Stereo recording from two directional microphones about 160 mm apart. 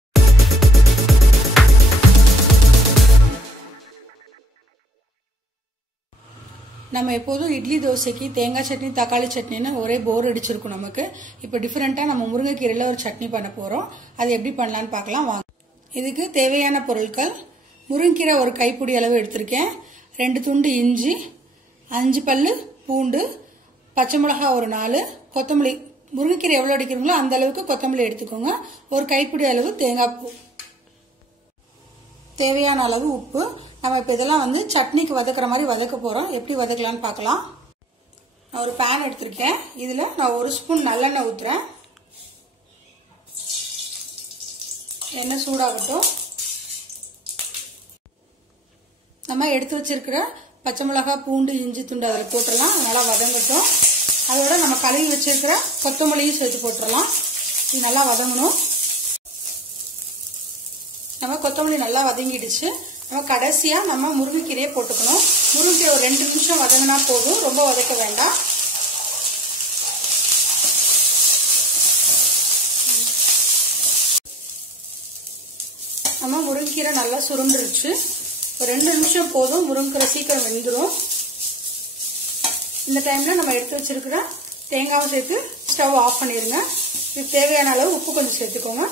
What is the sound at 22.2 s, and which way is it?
A woman's voice, 55° right (ahead or behind).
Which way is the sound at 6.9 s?
60° right (ahead or behind).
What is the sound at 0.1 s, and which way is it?
Music, centre (ahead or behind).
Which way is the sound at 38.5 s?
35° right (ahead or behind).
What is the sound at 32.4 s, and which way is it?
Speech, 45° right (ahead or behind).